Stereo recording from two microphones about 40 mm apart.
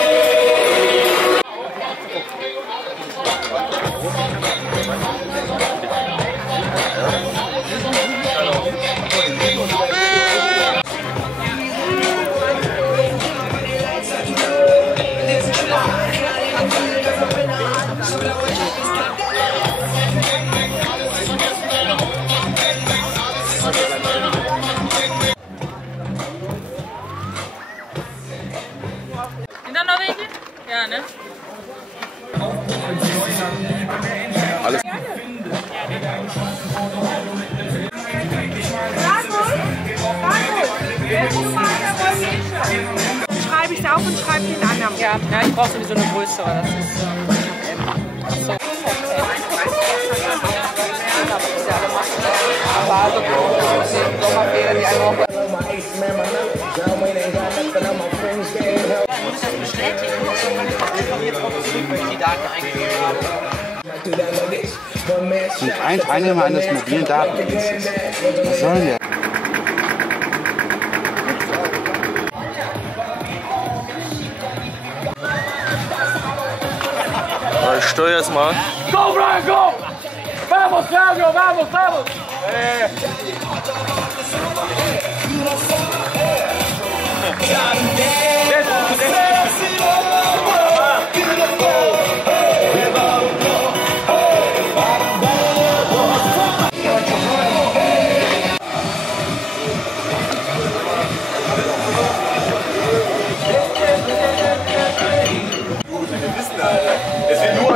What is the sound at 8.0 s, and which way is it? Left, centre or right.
Music, right.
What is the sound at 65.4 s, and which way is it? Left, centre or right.
Speech, centre.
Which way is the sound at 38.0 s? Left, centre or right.
Centre.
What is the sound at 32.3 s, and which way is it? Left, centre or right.
Music, right.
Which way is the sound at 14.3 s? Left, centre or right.
Centre.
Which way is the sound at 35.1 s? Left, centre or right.
Right.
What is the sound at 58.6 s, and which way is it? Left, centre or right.
Music, centre.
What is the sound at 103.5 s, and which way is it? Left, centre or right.
Music, centre.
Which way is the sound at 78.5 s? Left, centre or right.
Right.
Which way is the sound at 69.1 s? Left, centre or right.
Right.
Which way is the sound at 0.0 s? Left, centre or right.
Left.